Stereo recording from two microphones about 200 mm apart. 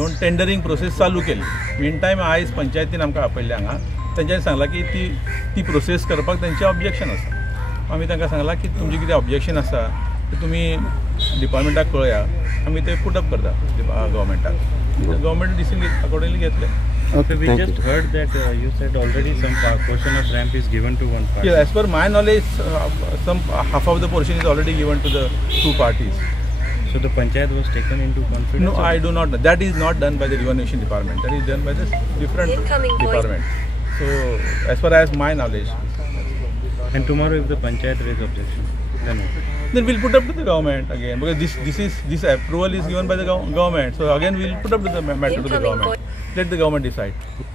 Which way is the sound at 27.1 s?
60° left (ahead or behind).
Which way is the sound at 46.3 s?
10° left (ahead or behind).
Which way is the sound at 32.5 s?
40° right (ahead or behind).